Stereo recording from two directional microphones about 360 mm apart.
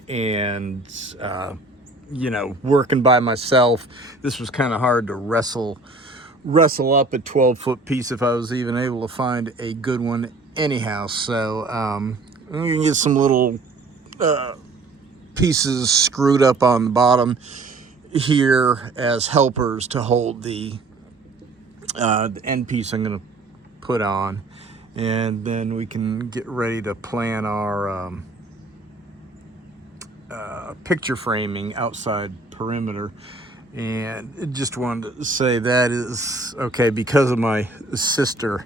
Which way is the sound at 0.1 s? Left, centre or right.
Centre.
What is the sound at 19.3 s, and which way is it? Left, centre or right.
Speech, centre.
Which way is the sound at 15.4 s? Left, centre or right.
Centre.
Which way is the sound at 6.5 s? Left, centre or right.
Right.